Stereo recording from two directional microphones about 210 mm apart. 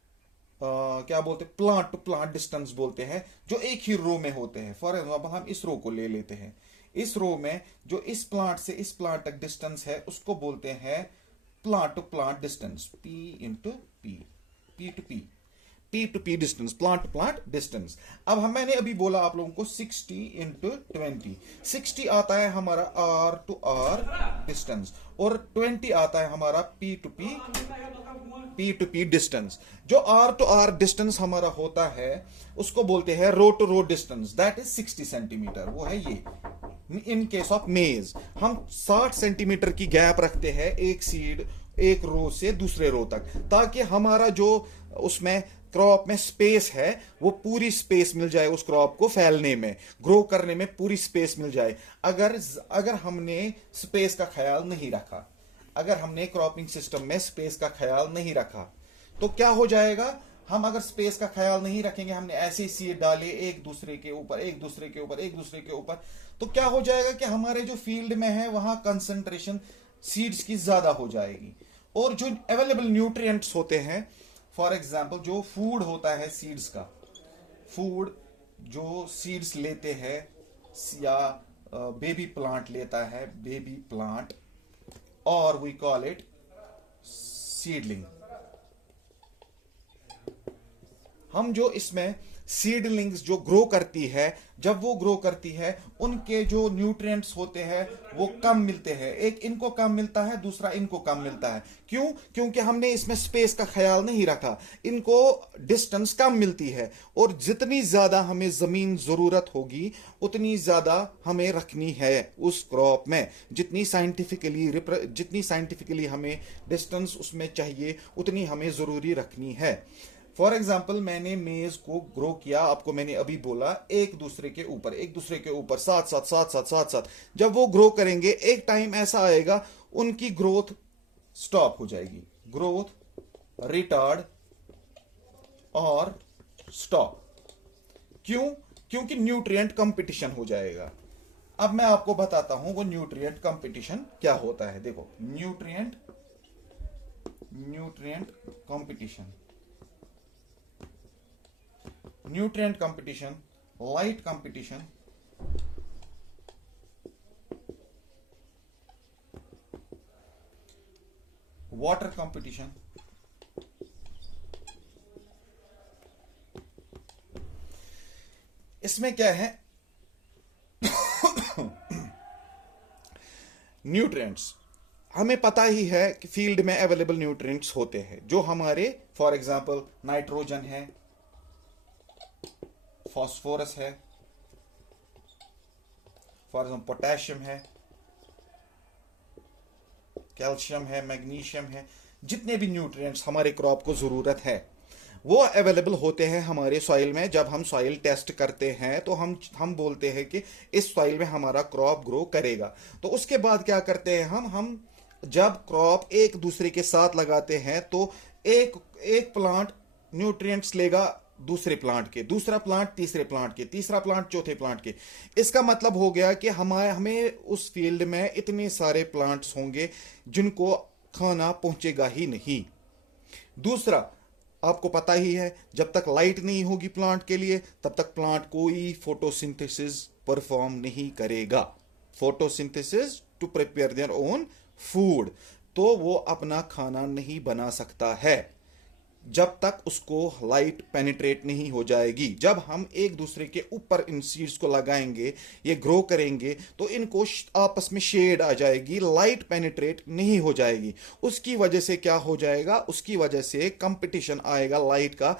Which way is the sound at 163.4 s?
15° right (ahead or behind).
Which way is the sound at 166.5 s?
10° right (ahead or behind).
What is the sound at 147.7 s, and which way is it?
Speech, 30° right (ahead or behind).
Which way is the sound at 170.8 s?
35° right (ahead or behind).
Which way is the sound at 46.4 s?
35° right (ahead or behind).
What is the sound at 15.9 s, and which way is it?
Speech, 35° right (ahead or behind).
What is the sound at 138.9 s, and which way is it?
Speech, 30° right (ahead or behind).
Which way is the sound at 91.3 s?
35° right (ahead or behind).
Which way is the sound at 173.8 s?
35° right (ahead or behind).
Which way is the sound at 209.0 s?
40° right (ahead or behind).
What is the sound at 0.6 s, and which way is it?
Speech, 30° right (ahead or behind).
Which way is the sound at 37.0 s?
30° right (ahead or behind).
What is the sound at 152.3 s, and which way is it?
Speech, 30° right (ahead or behind).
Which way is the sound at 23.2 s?
35° right (ahead or behind).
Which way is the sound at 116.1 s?
35° right (ahead or behind).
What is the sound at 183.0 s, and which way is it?
Speech, 30° right (ahead or behind).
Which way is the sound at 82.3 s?
30° right (ahead or behind).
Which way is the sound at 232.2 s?
40° right (ahead or behind).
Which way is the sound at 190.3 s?
35° right (ahead or behind).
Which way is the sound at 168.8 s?
40° right (ahead or behind).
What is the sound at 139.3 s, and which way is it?
Speech, 30° right (ahead or behind).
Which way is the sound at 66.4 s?
35° right (ahead or behind).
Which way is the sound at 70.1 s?
30° right (ahead or behind).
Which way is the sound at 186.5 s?
30° right (ahead or behind).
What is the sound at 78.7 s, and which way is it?
Speech, 30° right (ahead or behind).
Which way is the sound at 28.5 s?
35° right (ahead or behind).